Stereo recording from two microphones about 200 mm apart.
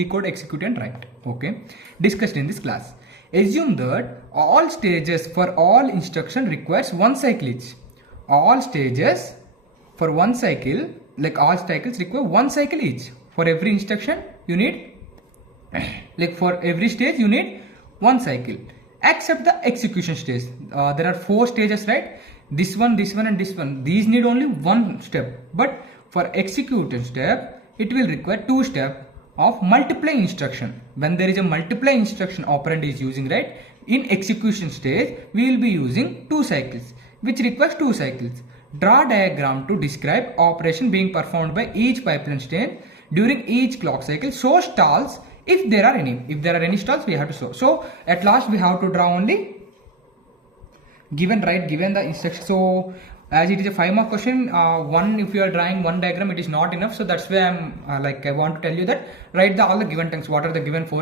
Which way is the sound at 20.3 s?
55° right (ahead or behind).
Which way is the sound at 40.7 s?
55° right (ahead or behind).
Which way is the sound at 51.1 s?
45° right (ahead or behind).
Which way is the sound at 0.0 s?
55° right (ahead or behind).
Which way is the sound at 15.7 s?
55° right (ahead or behind).